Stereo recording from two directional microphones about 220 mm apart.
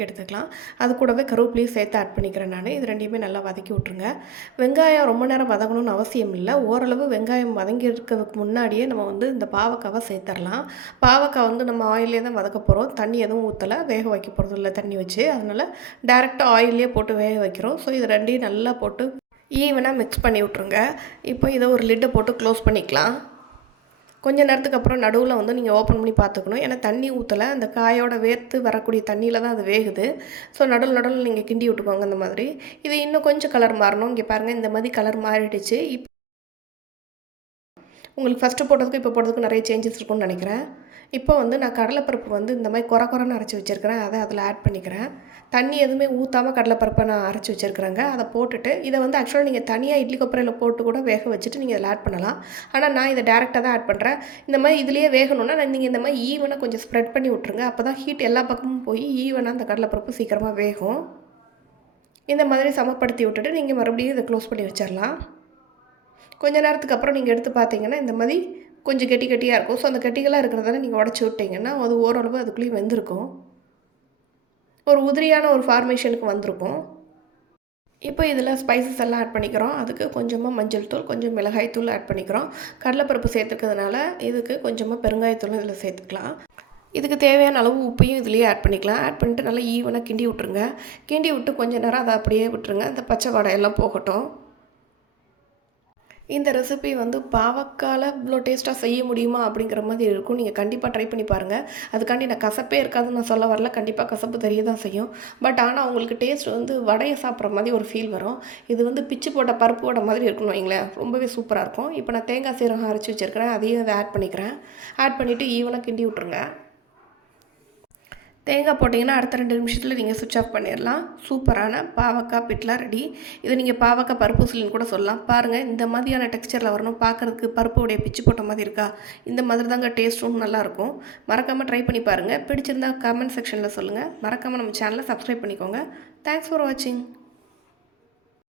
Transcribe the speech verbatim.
எடுத்துக்கலாம். அது கூடவே கருவேப்பிலையும் சேர்த்து ஆட் பண்ணிக்கிறேன் நான். இது ரெண்டையுமே நல்லா வதக்கி விட்ருங்க. வெங்காயம் ரொம்ப நேரம் வதங்கணும்னு அவசியம் இல்லை. ஓரளவு வெங்காயம் வதங்கி இருக்கிறதுக்கு முன்னாடியே நம்ம வந்து இந்த பாவக்காவை சேர்த்துடலாம். பாவக்காய் வந்து நம்ம ஆயிலே தான் வதக்க போகிறோம். தண்ணி எதுவும் ஊற்றலை, வேக வைக்க போகிறது இல்லை தண்ணி வச்சு. அதனால் டேரெக்டாக ஆயிலே போட்டு வேக வைக்கிறோம். ஸோ இது ரெண்டையும் நல்லா போட்டு ஈவனாக மிக்ஸ் பண்ணி விட்ருங்க. இப்போ இதை ஒரு லிட்டை போட்டு க்ளோஸ் பண்ணிக்கலாம். கொஞ்சம் நேரத்துக்கு அப்புறம் நடுவில் வந்து நீங்கள் ஓப்பன் பண்ணி பார்த்துக்கணும். ஏன்னா தண்ணி ஊற்றலை, அந்த காயோட வேர்த்து வரக்கூடிய தண்ணியில் தான் அது வேகுது. ஸோ நடுவில் நடுவில் நீங்கள் கிண்டி விட்டுக்கோங்க. அந்த மாதிரி இது இன்னும் கொஞ்சம் கலர் மாறணும். இங்கே பாருங்கள், இந்த மாதிரி கலர் மாறிடுச்சு. இப்போ உங்களுக்கு ஃபஸ்ட்டு போட்டதுக்கு இப்போ போட்டதுக்கு நிறைய சேஞ்சஸ் இருக்கும்னு நினைக்கிறேன். இப்போ வந்து நான் கடலைப்பருப்பு வந்து இந்த மாதிரி குறை குறைன்னு அரைச்சி வச்சுருக்கிறேன். அதை அதில் ஆட் பண்ணிக்கிறேன். தண்ணி எதுவுமே ஊற்றாமல் கடலைப்பருப்பை நான் அரைச்சி வச்சுருக்கிறேங்க. அதை போட்டுட்டு இதை வந்து ஆக்சுவலாக நீங்கள் தனியாக இட்லி கொப்பரையில் போட்டு கூட வேக வச்சுட்டு நீங்கள் இதில் ஆட் பண்ணலாம். ஆனால் நான் இதை டேரெக்டாக தான் ஆட் பண்ணுறேன். இந்த மாதிரி இதுலேயே வேகணும்னா நீங்கள் இந்த மாதிரி ஈவனாக கொஞ்சம் ஸ்ப்ரெட் பண்ணி விட்ருங்க. அப்போ தான் ஹீட் எல்லா பக்கமும் போய் ஈவனாக அந்த கடலைப்பருப்பு சீக்கிரமாக வேகும். இந்த மாதிரி சமப்படுத்தி விட்டுட்டு நீங்கள் மறுபடியும் இதை க்ளோஸ் பண்ணி வச்சிடலாம். கொஞ்சம் நேரத்துக்கு அப்புறம் நீங்கள் எடுத்து பார்த்தீங்கன்னா இந்த மாதிரி கொஞ்சம் கெட்டி கெட்டியாக இருக்கும். ஸோ அந்த கெட்டிகளாக இருக்கிறதால நீங்கள் உடச்சி விட்டிங்கன்னா அது ஓரளவு அதுக்குள்ளேயும் வெந்திருக்கும். ஒரு உதிரியான ஒரு ஃபார்மேஷனுக்கு வந்திருக்கும். இப்போ இதில் ஸ்பைசஸ் எல்லாம் ஆட் பண்ணிக்கிறோம். அதுக்கு கொஞ்சமாக மஞ்சள் தூள், கொஞ்சம் மிளகாய் தூள் ஆட் பண்ணிக்கிறோம். கடலைப்பருப்பு சேர்த்துக்கிறதுனால இதுக்கு கொஞ்சமாக பெருங்காயத்தூள் இதில் சேர்த்துக்கலாம். இதுக்கு தேவையான அளவு உப்பையும் இதுலேயே ஆட் பண்ணிக்கலாம். ஆட் பண்ணிட்டு நல்லா ஈவனாக கிண்டி விட்ருங்க. கிண்டி விட்டு கொஞ்சம் நேரம் அதை அப்படியே விட்டுருங்க. அந்த பச்சை வாடையெல்லாம் போகட்டும். இந்த ரெசிபி வந்து பாவக்காயில் இவ்வளோ டேஸ்ட்டாக செய்ய முடியுமா அப்படிங்கிற மாதிரி இருக்கும். நீங்கள் கண்டிப்பாக ட்ரை பண்ணி பாருங்கள். அதுக்காண்டி நான் கசப்பே இருக்காதுன்னு நான் சொல்ல வரல. கண்டிப்பாக கசப்பு தெரிய தான் செய்யும். பட் ஆனால் உங்களுக்கு டேஸ்ட் வந்து வடையை சாப்பிட்ற மாதிரி ஒரு ஃபீல் வரும். இது வந்து பிச்சு போட்ட பருப்பு வடை மாதிரி இருக்கணும் வைங்களேன். ரொம்பவே சூப்பராக இருக்கும். இப்போ நான் தேங்காய் சீரகம் அரைச்சி வச்சுருக்கிறேன். அதையும் அதை ஆட் பண்ணிக்கிறேன். ஆட் பண்ணிவிட்டு ஈவனாக கிண்டி விட்ருங்க. தேங்காய் போட்டிங்கன்னா அடுத்த ரெண்டு நிமிஷத்தில் நீங்கள் சுவிட்ச் ஆஃப் பண்ணிடலாம். சூப்பரான பாவக்காய் பிட்லா ரெடி. இதை நீங்கள் பாவக்காய் பருப்பு உசிலின்னு கூட சொல்லலாம். பாருங்கள், இந்த மாதிரியான டெக்ஸ்சரில் வரணும். பார்க்குறதுக்கு பருப்புடைய பிச்சு போட்ட மாதிரி இருக்கா? இந்த மாதிரி தாங்க டேஸ்ட்டும் நல்லாயிருக்கும். மறக்காமல் ட்ரை பண்ணி பாருங்கள். பிடிச்சிருந்தா கமெண்ட் செக்ஷனில் சொல்லுங்கள். மறக்காமல் நம்ம சேனலை சப்ஸ்கிரைப் பண்ணிக்கோங்க. தேங்க்ஸ் ஃபார் வாட்சிங்.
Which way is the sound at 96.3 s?
40° right (ahead or behind).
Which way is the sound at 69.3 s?
40° right (ahead or behind).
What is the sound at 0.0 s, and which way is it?
A woman's voice, 45° right (ahead or behind).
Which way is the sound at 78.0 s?
40° right (ahead or behind).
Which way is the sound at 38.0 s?
40° right (ahead or behind).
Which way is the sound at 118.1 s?
45° right (ahead or behind).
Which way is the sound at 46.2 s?
40° right (ahead or behind).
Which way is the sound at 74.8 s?
40° right (ahead or behind).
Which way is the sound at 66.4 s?
40° right (ahead or behind).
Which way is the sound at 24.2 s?
45° right (ahead or behind).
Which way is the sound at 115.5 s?
35° right (ahead or behind).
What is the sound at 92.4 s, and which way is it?
A woman's voice, 40° right (ahead or behind).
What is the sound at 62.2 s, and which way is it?
A woman's voice, 40° right (ahead or behind).